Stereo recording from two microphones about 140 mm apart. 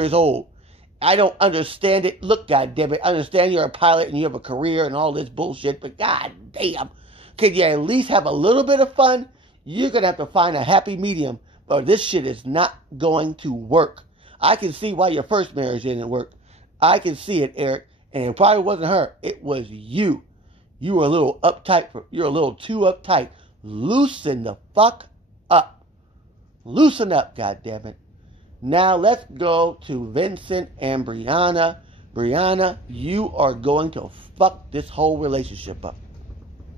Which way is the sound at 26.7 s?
35° right (ahead or behind).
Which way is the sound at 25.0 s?
40° right (ahead or behind).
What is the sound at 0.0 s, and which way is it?
A man's voice, 45° right (ahead or behind).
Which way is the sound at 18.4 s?
45° right (ahead or behind).